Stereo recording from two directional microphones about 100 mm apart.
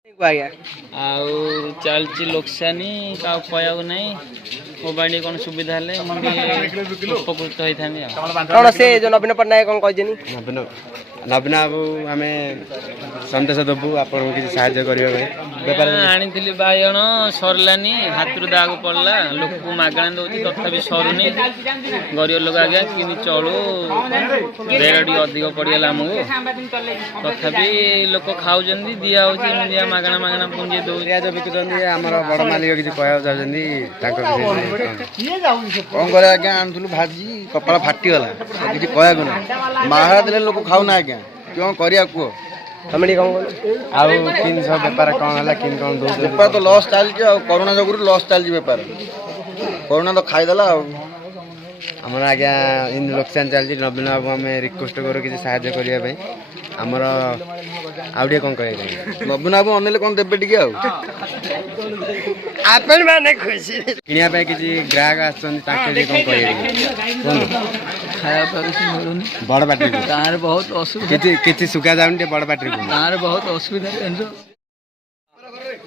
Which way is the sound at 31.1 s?
35° left (ahead or behind).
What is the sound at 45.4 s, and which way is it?
A man's voice, 35° left (ahead or behind).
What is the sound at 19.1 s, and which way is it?
Speech, 20° left (ahead or behind).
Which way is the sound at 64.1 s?
25° left (ahead or behind).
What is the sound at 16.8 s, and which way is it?
Speech, 35° left (ahead or behind).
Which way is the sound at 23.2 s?
25° left (ahead or behind).